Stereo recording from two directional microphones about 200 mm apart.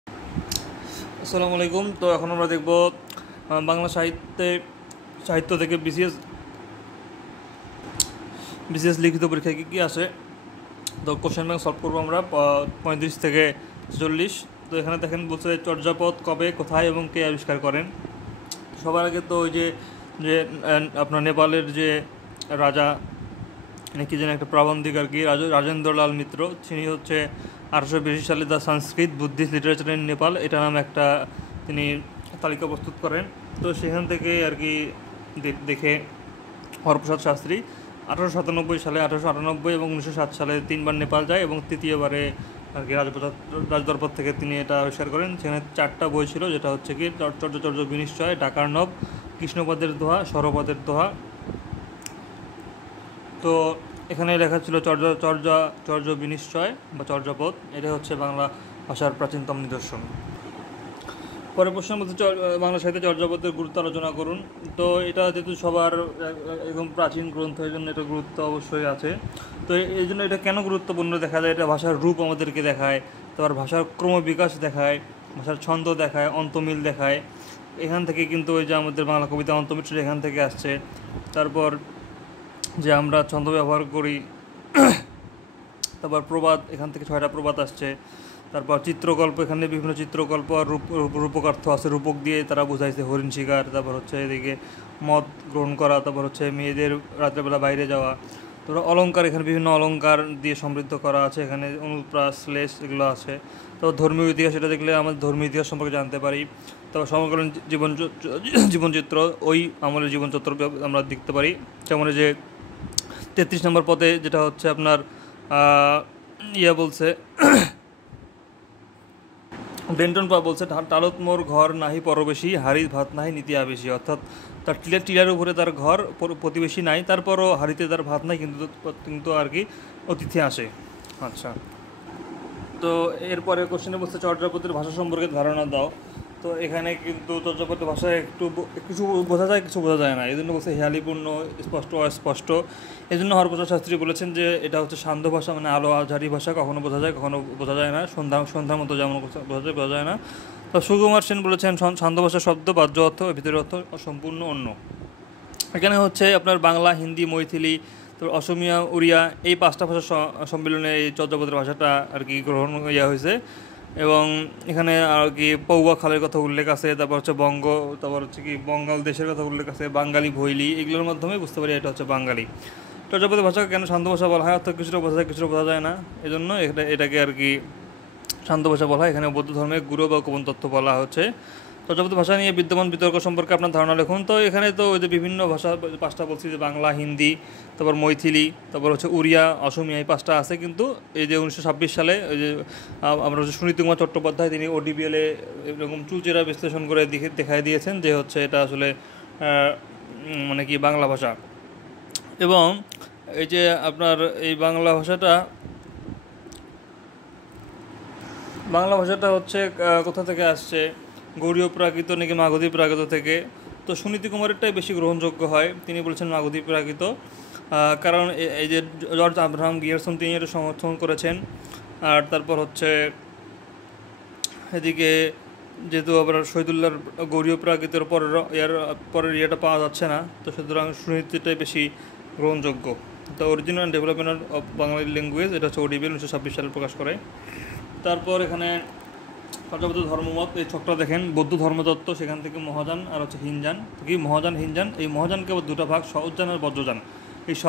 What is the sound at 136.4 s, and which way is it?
A man's voice, 10° left (ahead or behind).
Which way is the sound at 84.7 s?
45° left (ahead or behind).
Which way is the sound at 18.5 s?
25° left (ahead or behind).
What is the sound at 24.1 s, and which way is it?
A man's voice, 40° left (ahead or behind).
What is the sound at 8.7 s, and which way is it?
Speech, 40° left (ahead or behind).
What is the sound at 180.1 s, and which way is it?
Speech, 45° left (ahead or behind).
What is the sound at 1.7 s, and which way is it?
A man's voice, 25° right (ahead or behind).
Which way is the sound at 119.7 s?
15° left (ahead or behind).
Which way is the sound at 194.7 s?
15° right (ahead or behind).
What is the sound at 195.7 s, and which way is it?
A man's voice, 35° left (ahead or behind).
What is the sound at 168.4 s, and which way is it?
Speech, 55° right (ahead or behind).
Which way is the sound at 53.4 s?
30° left (ahead or behind).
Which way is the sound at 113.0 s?
45° left (ahead or behind).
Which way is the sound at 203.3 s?
35° left (ahead or behind).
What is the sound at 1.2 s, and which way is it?
Speech, 50° right (ahead or behind).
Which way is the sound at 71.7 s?
30° left (ahead or behind).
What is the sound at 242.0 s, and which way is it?
A man's voice, 35° left (ahead or behind).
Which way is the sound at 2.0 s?
Centre (ahead or behind).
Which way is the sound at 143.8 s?
35° left (ahead or behind).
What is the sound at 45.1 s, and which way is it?
A man's voice, 35° left (ahead or behind).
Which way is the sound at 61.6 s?
30° left (ahead or behind).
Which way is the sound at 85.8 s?
40° left (ahead or behind).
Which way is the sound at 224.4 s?
40° left (ahead or behind).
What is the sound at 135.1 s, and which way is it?
A man's voice, 35° left (ahead or behind).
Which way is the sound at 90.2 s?
40° left (ahead or behind).